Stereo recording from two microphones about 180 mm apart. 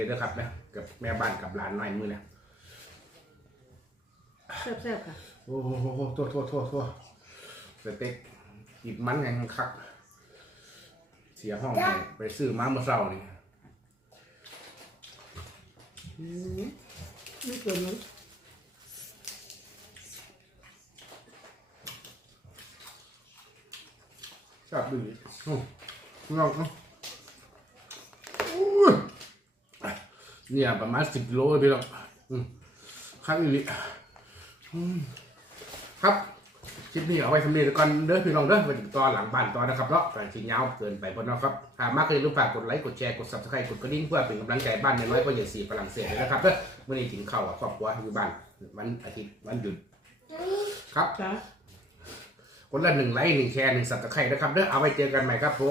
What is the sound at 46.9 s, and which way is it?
Speech, 20° right (ahead or behind).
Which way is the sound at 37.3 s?
15° right (ahead or behind).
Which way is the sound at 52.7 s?
15° right (ahead or behind).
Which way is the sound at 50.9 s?
20° right (ahead or behind).